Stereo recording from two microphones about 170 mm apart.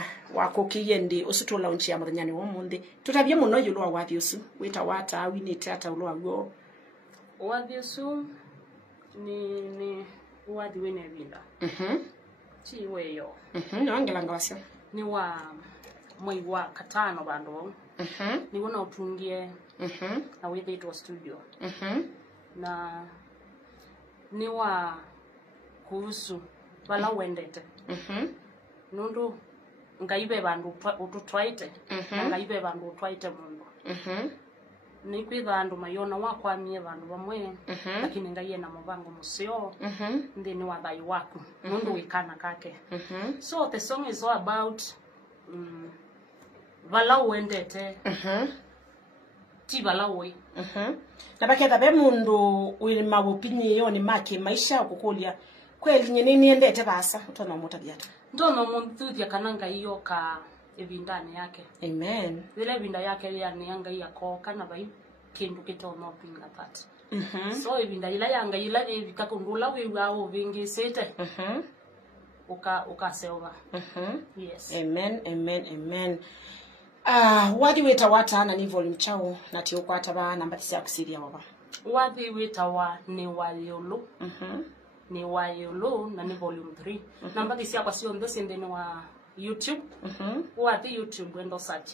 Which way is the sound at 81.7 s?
15° right (ahead or behind).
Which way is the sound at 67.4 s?
10° right (ahead or behind).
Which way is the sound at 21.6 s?
Centre (ahead or behind).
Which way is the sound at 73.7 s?
15° left (ahead or behind).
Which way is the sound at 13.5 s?
Centre (ahead or behind).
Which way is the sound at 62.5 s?
15° right (ahead or behind).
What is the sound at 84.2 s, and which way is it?
Speech, 15° left (ahead or behind).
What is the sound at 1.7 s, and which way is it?
Speech, 5° left (ahead or behind).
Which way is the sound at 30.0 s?
10° right (ahead or behind).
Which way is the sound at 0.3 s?
5° left (ahead or behind).